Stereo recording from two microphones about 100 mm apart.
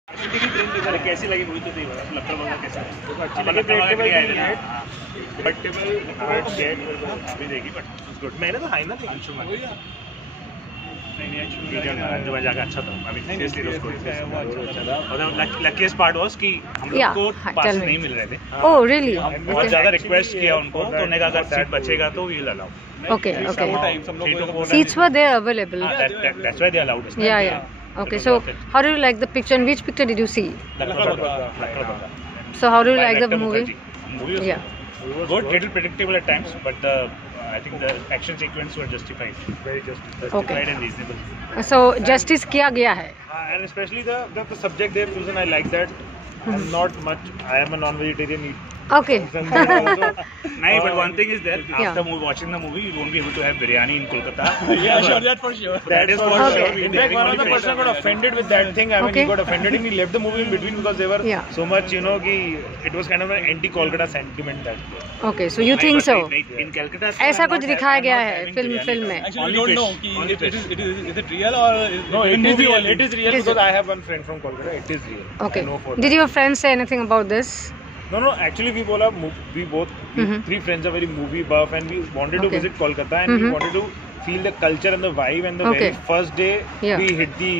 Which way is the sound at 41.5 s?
15° left (ahead or behind).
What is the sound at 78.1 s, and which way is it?
A man's voice, 50° left (ahead or behind).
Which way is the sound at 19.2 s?
35° left (ahead or behind).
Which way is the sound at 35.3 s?
45° left (ahead or behind).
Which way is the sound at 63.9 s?
30° left (ahead or behind).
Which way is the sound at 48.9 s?
10° left (ahead or behind).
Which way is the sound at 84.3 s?
45° left (ahead or behind).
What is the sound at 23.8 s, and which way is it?
Speech, 40° left (ahead or behind).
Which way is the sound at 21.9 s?
30° left (ahead or behind).